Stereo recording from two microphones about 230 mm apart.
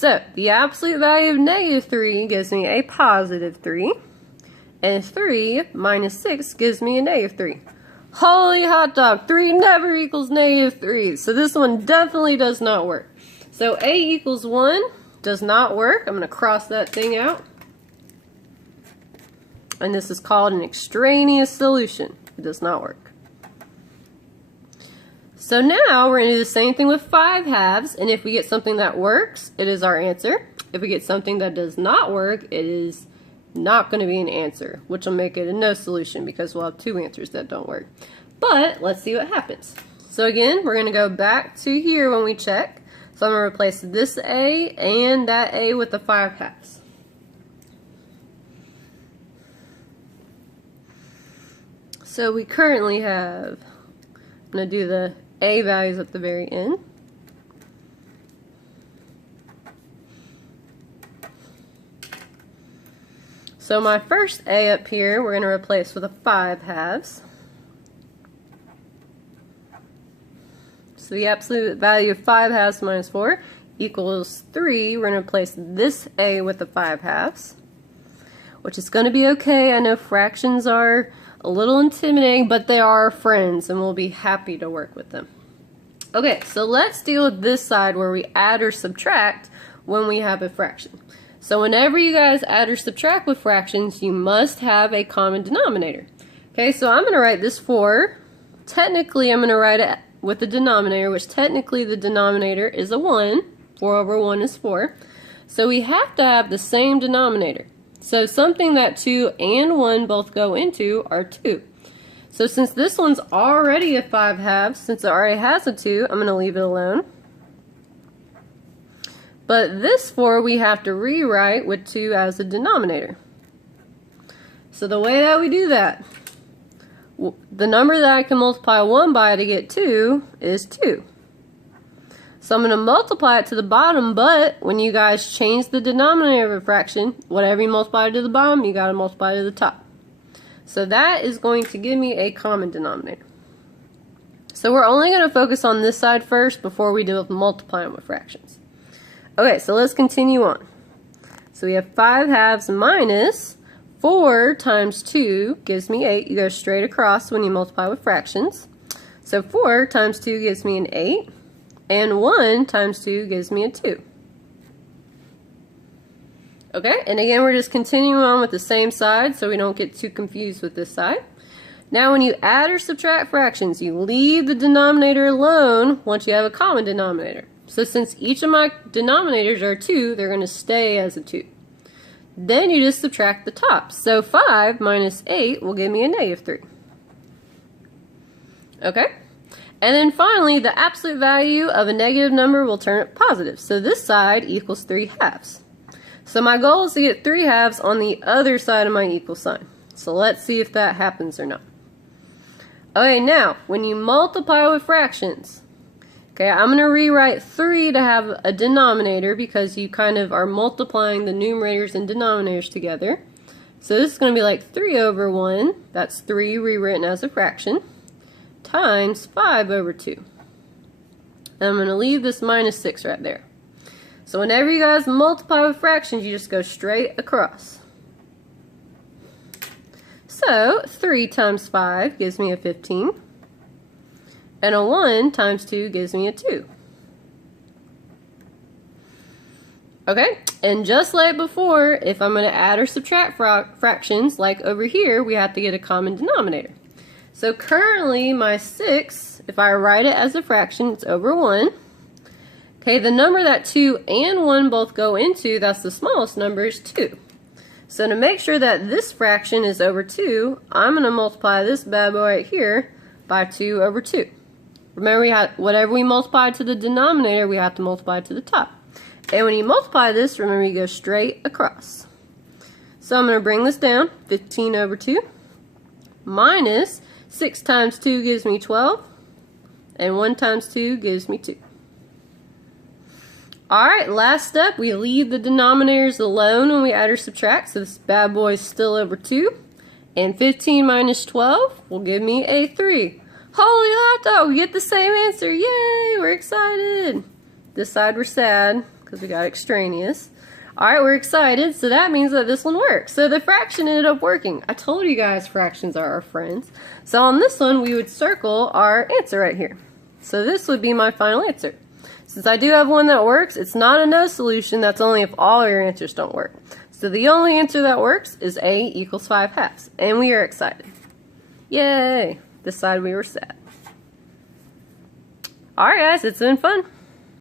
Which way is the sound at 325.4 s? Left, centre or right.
Centre.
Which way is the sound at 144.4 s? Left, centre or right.
Centre.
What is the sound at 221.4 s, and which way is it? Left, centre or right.
A woman's voice, centre.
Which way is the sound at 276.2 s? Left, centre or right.
Centre.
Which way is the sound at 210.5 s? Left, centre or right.
Right.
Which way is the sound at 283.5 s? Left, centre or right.
Centre.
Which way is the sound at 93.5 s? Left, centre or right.
Right.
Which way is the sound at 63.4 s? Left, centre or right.
Centre.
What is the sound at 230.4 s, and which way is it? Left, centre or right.
A woman's voice, centre.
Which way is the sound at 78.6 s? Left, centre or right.
Centre.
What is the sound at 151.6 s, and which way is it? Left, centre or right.
A woman's voice, centre.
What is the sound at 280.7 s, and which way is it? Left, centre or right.
Speech, centre.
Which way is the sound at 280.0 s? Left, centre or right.
Centre.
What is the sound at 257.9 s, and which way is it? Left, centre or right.
A woman's voice, centre.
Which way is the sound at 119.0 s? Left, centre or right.
Centre.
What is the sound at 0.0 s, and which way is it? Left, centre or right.
A woman's voice, centre.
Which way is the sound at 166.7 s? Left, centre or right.
Centre.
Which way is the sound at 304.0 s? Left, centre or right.
Centre.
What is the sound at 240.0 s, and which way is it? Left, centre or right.
A woman's voice, centre.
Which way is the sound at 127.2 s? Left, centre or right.
Centre.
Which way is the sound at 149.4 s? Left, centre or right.
Centre.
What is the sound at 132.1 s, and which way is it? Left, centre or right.
A woman's voice, centre.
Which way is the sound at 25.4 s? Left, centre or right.
Centre.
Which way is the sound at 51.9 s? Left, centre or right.
Centre.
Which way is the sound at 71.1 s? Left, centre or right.
Centre.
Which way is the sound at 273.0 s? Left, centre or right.
Centre.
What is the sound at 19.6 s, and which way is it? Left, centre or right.
A woman's voice, centre.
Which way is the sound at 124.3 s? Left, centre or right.
Right.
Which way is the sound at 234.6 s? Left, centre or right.
Centre.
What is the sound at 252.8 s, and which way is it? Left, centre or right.
A woman's voice, centre.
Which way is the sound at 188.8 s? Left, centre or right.
Centre.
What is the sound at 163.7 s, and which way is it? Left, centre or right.
Speech, centre.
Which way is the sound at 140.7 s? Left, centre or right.
Centre.